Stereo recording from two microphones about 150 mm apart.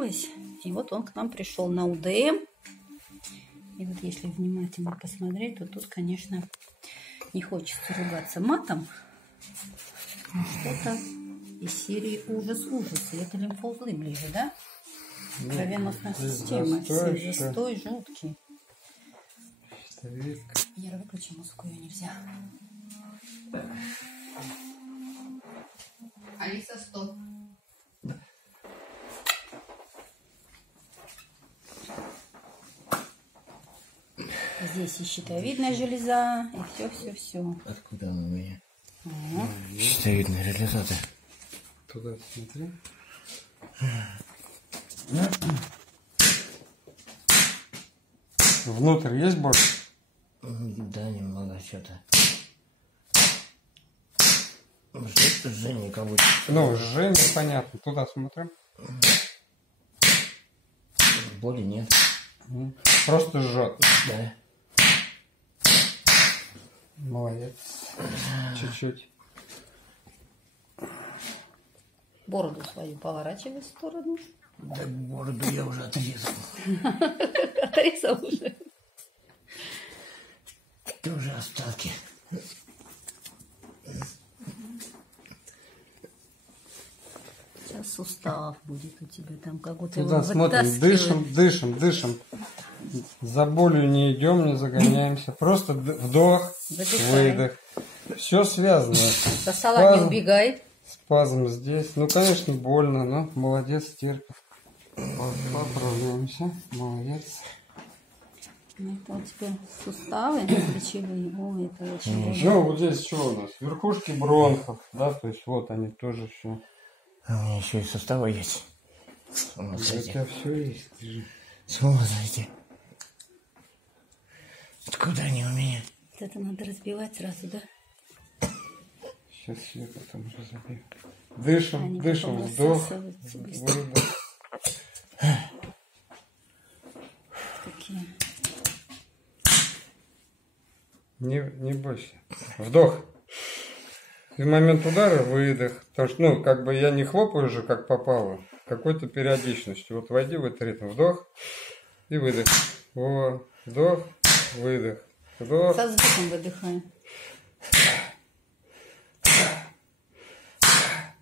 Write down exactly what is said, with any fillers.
И вот он к нам пришел на УДМ. И вот если внимательно посмотреть, то тут, конечно, не хочется ругаться матом. Но что-то из серии ужас-ужас. И это лимфоузлы ближе, да? Кровеносная система. Слизистой, жуткий. Яра, выключи музыку, ее нельзя. Алиса, стоп. Здесь и щитовидная железа, и все-все-все. Откуда она у меня? Ага. Щитовидная железа-то. Туда смотри. Внутрь есть боль? Да, немного что-то. Жжение как будто. Ну, жжение понятно. Туда смотрим. Боли нет. Просто жжет. Да. Молодец. Чуть-чуть. Бороду свою поворачивай в сторону. Да, бороду я уже отрезал. Отрезал уже? Это уже остатки. Сейчас сустав будет у тебя там какой-то. Туда смотрим, дышим, дышим, дышим. За болью не идем, не загоняемся. Просто вдох, задыхаем. Выдох. Все связано. До стола не убегай. Спазм здесь. Ну, конечно, больно, но молодец, терпи. Поправляемся. Молодец. Это у тебя суставы плечевые. Ой, это очень. Ну, вот здесь что у нас? Верхушки бронхов, да, то есть вот они тоже все. А у меня еще и суставы есть. Смотрите. У тебя все есть. Ты же... Смотрите. Откуда они у меня? Это надо разбивать сразу, да? Сейчас я потом разобью. Дышим, они дышим, вдох, выдох. Такие. Не, не бойся. Вдох. И в момент удара выдох. Потому что, ну, как бы я не хлопаю же, как попало. Какой-то периодичностью. Вот войди в этот ритм. Вдох и выдох. О, вдох, выдох. Вдох. Со звуком выдыхаем.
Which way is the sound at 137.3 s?
50° right (ahead or behind).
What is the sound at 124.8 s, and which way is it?
Speech, 50° right (ahead or behind).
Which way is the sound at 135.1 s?
55° right (ahead or behind).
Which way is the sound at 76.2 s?
Centre (ahead or behind).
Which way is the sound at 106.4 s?
35° left (ahead or behind).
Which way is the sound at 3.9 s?
Centre (ahead or behind).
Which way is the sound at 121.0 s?
55° right (ahead or behind).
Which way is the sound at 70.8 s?
30° left (ahead or behind).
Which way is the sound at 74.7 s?
25° right (ahead or behind).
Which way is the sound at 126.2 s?
10° right (ahead or behind).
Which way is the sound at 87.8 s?
5° left (ahead or behind).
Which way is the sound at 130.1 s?
25° right (ahead or behind).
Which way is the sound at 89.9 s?
30° left (ahead or behind).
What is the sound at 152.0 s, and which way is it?
Cap gun, 5° left (ahead or behind).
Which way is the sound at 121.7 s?
40° right (ahead or behind).